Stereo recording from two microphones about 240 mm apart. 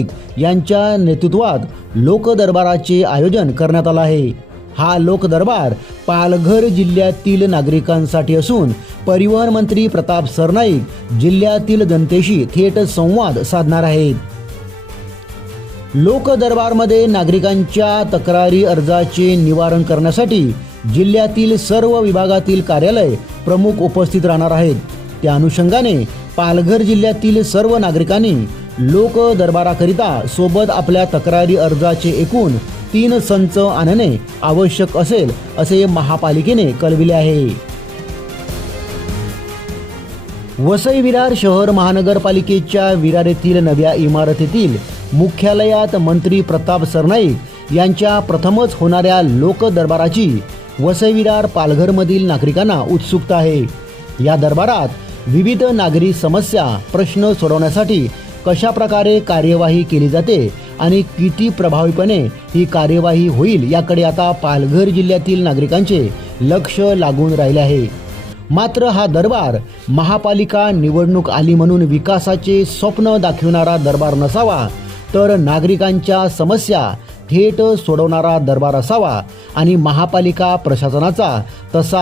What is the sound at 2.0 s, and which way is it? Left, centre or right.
Speech, right.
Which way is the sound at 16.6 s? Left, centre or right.
Right.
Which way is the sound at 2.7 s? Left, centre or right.
Centre.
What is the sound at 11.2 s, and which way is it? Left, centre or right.
Speech, centre.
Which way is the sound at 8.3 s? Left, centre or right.
Centre.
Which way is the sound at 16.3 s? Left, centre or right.
Centre.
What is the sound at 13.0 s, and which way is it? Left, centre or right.
Speech, right.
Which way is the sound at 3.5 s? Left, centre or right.
Right.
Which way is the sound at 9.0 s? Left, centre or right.
Right.